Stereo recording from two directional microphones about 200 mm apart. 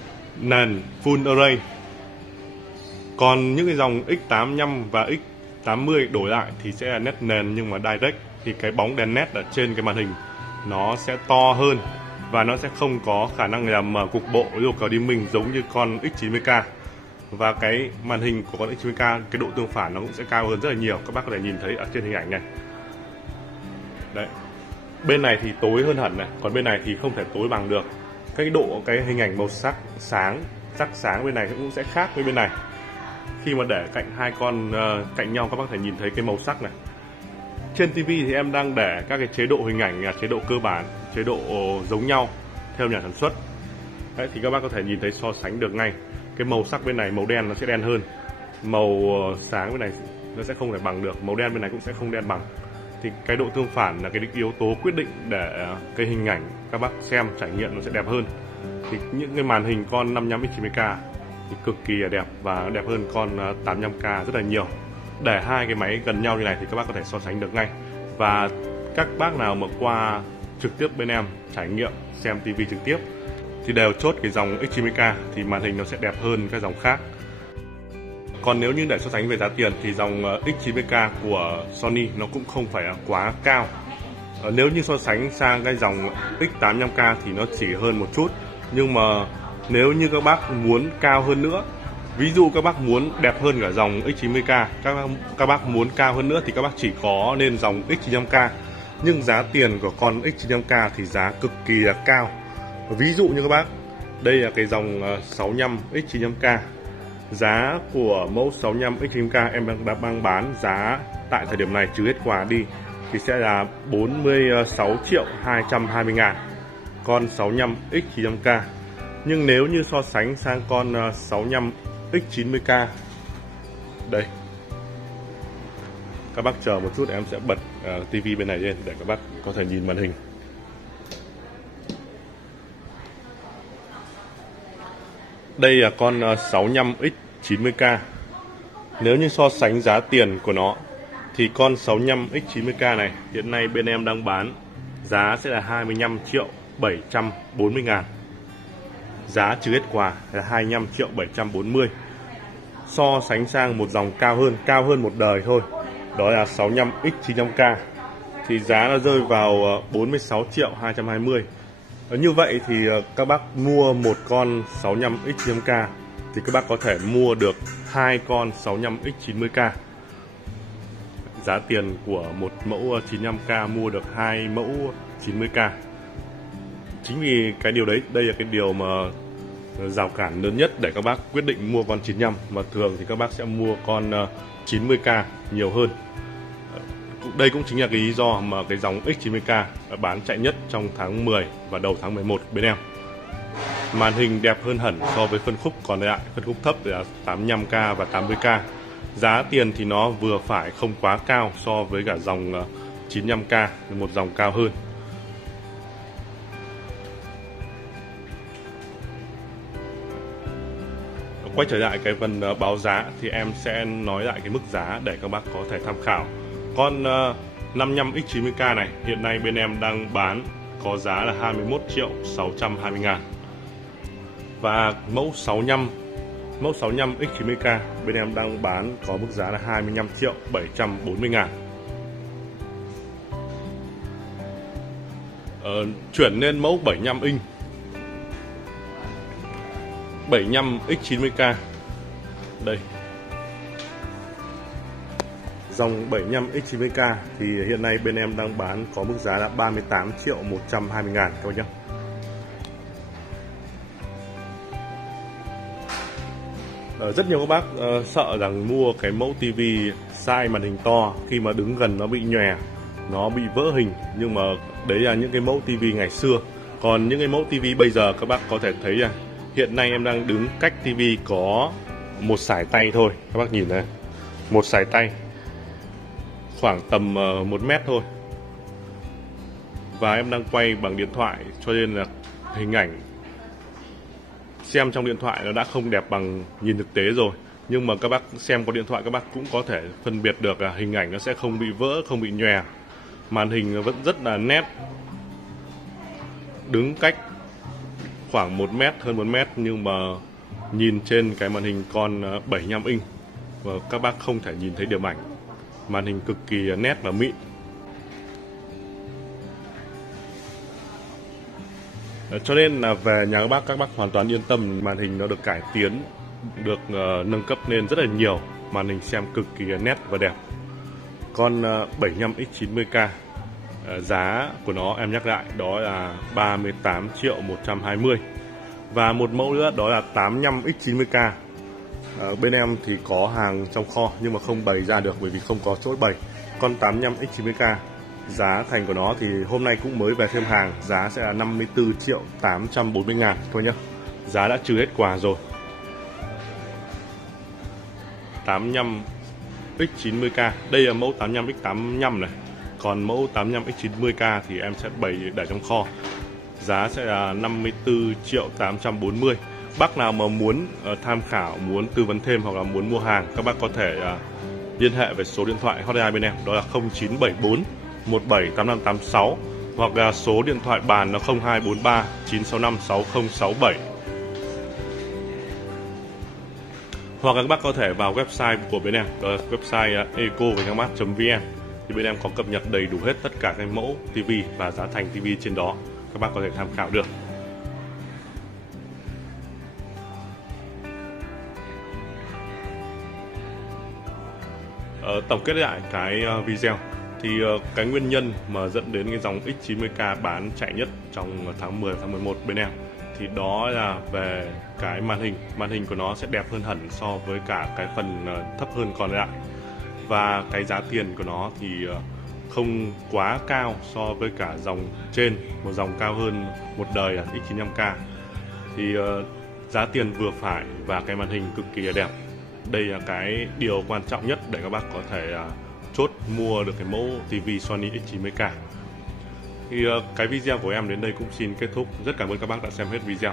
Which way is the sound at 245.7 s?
15° right (ahead or behind).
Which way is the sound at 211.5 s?
5° right (ahead or behind).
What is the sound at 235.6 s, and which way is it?
A man's voice, centre (ahead or behind).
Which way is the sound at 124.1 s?
5° left (ahead or behind).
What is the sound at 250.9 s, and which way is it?
Speech, 15° right (ahead or behind).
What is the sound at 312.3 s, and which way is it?
A man's voice, 10° right (ahead or behind).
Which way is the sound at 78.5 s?
10° right (ahead or behind).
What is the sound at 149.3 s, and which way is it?
Speech, centre (ahead or behind).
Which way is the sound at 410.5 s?
Centre (ahead or behind).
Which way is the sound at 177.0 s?
10° right (ahead or behind).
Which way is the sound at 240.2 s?
5° left (ahead or behind).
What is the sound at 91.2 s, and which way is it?
A man's voice, 10° right (ahead or behind).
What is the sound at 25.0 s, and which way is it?
A man's voice, 5° left (ahead or behind).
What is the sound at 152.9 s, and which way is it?
Speech, 10° right (ahead or behind).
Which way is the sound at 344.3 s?
5° right (ahead or behind).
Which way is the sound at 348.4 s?
Centre (ahead or behind).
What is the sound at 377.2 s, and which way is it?
A man's voice, centre (ahead or behind).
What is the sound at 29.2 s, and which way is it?
Speech, 10° right (ahead or behind).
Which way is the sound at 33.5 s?
Centre (ahead or behind).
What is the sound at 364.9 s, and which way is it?
A man's voice, centre (ahead or behind).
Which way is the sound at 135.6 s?
5° right (ahead or behind).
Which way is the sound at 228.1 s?
15° right (ahead or behind).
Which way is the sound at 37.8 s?
10° right (ahead or behind).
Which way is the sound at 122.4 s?
10° left (ahead or behind).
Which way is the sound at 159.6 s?
15° right (ahead or behind).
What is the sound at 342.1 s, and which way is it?
Speech, 20° right (ahead or behind).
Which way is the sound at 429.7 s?
Centre (ahead or behind).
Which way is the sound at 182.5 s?
10° left (ahead or behind).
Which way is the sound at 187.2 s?
Centre (ahead or behind).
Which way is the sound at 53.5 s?
Centre (ahead or behind).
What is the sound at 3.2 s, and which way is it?
Speech, centre (ahead or behind).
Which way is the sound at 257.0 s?
15° right (ahead or behind).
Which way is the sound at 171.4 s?
10° right (ahead or behind).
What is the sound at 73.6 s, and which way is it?
A man's voice, 5° right (ahead or behind).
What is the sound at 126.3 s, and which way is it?
Speech, 5° right (ahead or behind).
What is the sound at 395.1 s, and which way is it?
Speech, centre (ahead or behind).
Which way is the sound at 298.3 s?
Centre (ahead or behind).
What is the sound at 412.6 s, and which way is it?
Speech, centre (ahead or behind).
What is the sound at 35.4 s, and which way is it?
Speech, 5° left (ahead or behind).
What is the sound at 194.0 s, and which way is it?
Speech, 5° left (ahead or behind).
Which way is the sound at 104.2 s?
5° right (ahead or behind).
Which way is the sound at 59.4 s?
5° right (ahead or behind).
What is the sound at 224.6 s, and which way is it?
A man's voice, 5° left (ahead or behind).